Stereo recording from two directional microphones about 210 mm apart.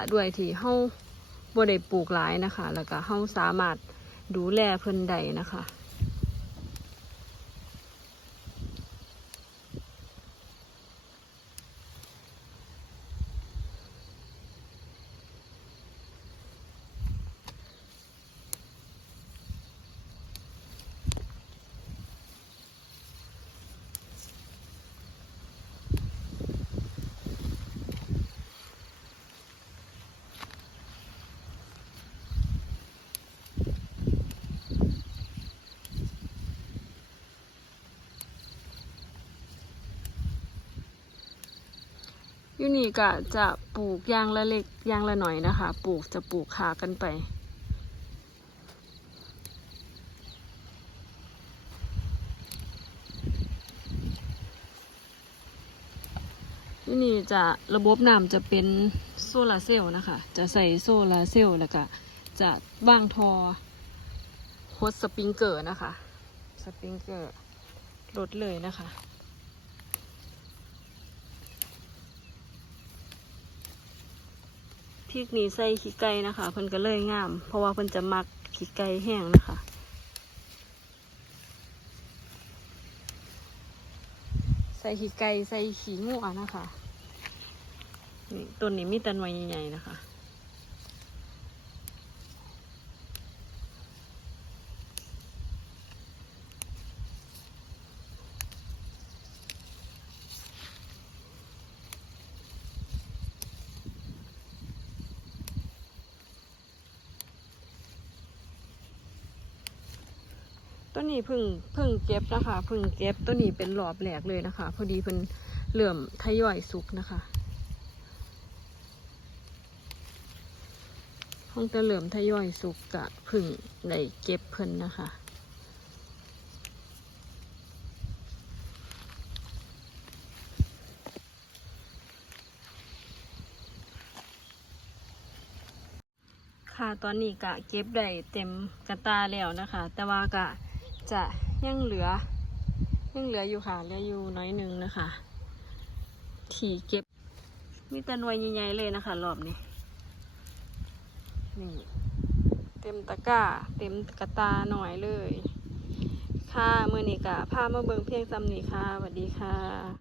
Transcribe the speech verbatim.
ด้วยที่เฮาบ่ได้ปลูกหลายนะคะแล้วก็เฮาสามารถดูแลเพิ่นได้นะคะอยู่นี่ก็จะปลูกยางละเล็กยางละหน่อยนะคะปลูกจะปลูกขากันไปที่นี่จะระบบน้ำจะเป็นโซลาร์เซลล์นะคะจะใส่โซลาร์เซลล์แล้วก็จะวางทอโฮสสปริงเกอร์นะคะสปริงเกอร์ลดเลยนะคะพริกนี้ใส่ขี้ไก่นะคะเพิ่นก็เลยงามเพราะว่าเพิ่นจะมักขี้ไก่แห้งนะคะใส่ขี้ไก่ใส่ขี้งัวนะคะนี่ต้นนี้มีต้นไม้ใหญ่ๆนะคะต้นนี้เพิ่งเพิ่งเก็บนะคะเพิ่งเก็บต้นนี้เป็นรอบแหลกเลยนะคะพอดีเพิ่นเริ่มทยอยสุกนะคะห้องจะเริ่มทยอยสุกกะเพิ่งได้เก็บเพิ่นนะคะค่ะตอนนี้กะเก็บได้เต็มกระตาแล้วนะคะแต่ว่ากะจะยังเหลือยังเหลืออยู่ค่ะเหลืออยู่น้อยหนึ่งนะคะที่เก็บมีแต่หน่วยใหญ่ๆเลยนะคะรอบนี้นี่เต็มตะกร้าเต็มกระตาหน่อยเลยค่ะมื้อนี้กะพามาเบิ่งเพียงซ้ำนี้ค่ะสวัสดีค่ะ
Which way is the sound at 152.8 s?
Centre (ahead or behind).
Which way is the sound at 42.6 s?
20° left (ahead or behind).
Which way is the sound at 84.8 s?
20° left (ahead or behind).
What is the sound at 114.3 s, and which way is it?
Speech, 15° left (ahead or behind).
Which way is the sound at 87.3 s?
10° left (ahead or behind).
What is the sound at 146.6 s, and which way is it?
Speech, 25° left (ahead or behind).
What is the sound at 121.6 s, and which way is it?
Speech, 20° left (ahead or behind).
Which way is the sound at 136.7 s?
5° left (ahead or behind).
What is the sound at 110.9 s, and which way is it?
Speech, 10° left (ahead or behind).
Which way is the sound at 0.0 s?
15° left (ahead or behind).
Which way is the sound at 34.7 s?
40° right (ahead or behind).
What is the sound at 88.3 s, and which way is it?
Speech, 10° left (ahead or behind).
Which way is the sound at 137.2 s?
10° left (ahead or behind).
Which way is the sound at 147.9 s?
10° left (ahead or behind).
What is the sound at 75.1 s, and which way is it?
Speech, 10° left (ahead or behind).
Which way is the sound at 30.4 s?
Centre (ahead or behind).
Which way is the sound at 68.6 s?
Centre (ahead or behind).